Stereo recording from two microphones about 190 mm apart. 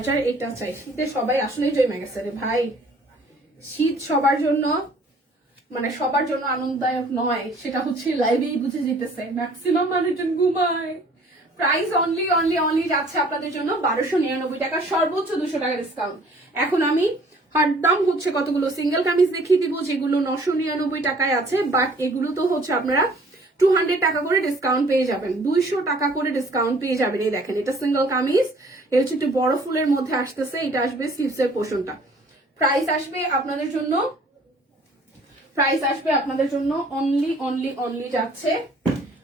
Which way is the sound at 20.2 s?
15° right (ahead or behind).